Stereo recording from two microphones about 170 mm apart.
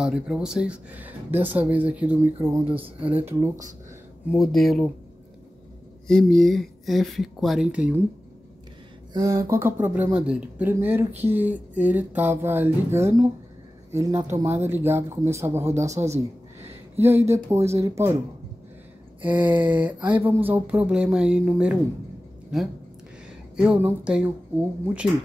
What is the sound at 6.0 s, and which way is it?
Speech, 5° left (ahead or behind).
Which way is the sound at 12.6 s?
15° right (ahead or behind).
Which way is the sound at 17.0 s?
15° right (ahead or behind).